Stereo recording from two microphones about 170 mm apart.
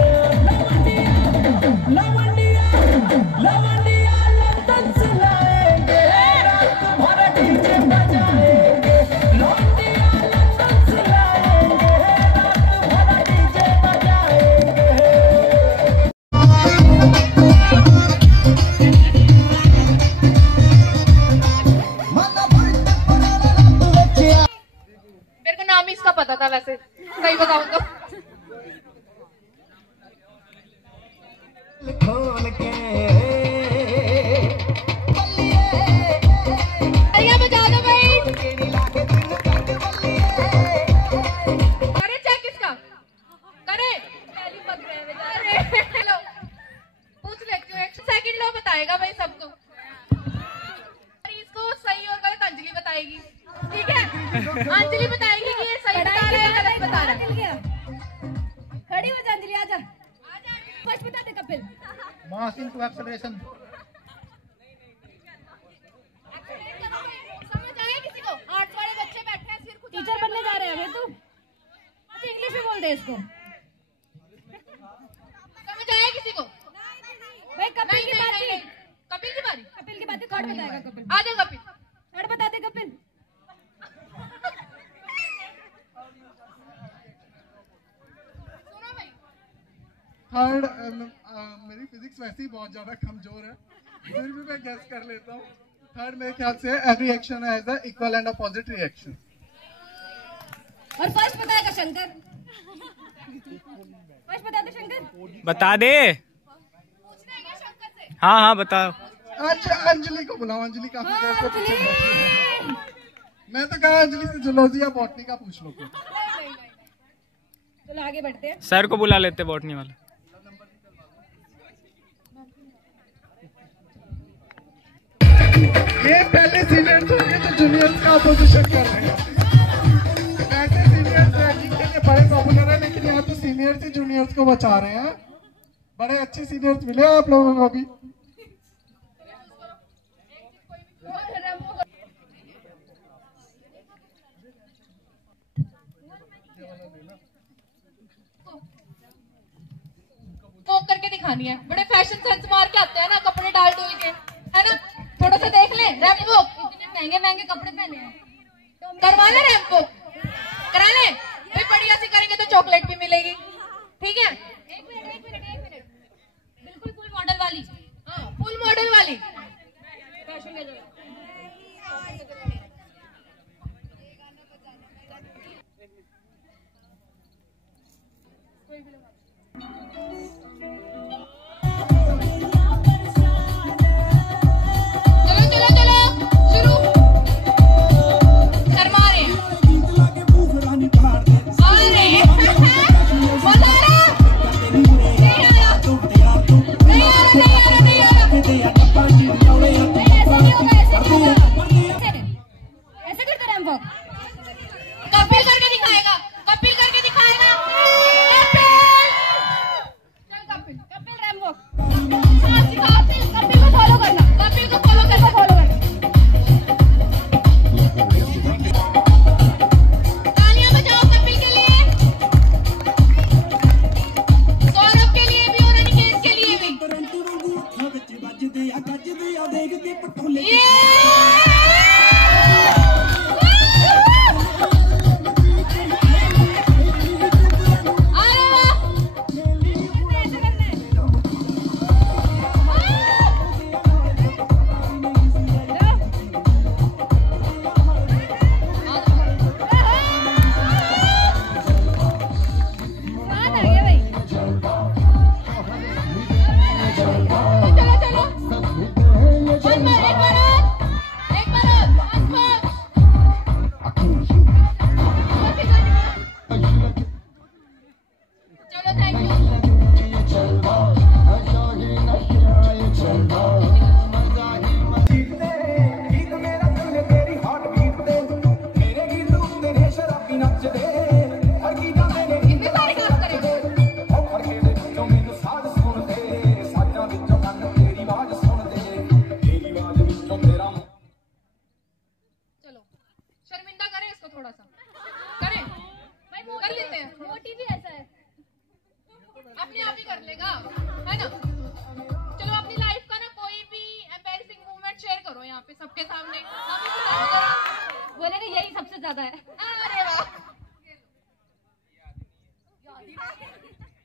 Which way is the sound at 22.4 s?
90° right.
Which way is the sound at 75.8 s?
30° left (ahead or behind).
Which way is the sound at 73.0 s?
30° right (ahead or behind).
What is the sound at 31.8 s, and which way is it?
Music, 30° left (ahead or behind).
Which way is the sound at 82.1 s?
85° right.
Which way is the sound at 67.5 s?
55° right (ahead or behind).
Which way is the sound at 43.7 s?
25° left (ahead or behind).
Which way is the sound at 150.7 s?
30° left (ahead or behind).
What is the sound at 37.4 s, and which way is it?
Music, 25° left (ahead or behind).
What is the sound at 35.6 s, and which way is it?
Music, 25° left (ahead or behind).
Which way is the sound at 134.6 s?
40° left (ahead or behind).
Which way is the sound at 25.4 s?
30° right (ahead or behind).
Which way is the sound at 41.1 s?
25° left (ahead or behind).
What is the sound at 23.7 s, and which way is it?
Music, 40° right (ahead or behind).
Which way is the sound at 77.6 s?
60° right (ahead or behind).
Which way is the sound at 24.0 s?
65° right (ahead or behind).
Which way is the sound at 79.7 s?
65° right (ahead or behind).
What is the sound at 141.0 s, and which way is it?
Chatter, 25° left (ahead or behind).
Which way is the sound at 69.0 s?
40° right (ahead or behind).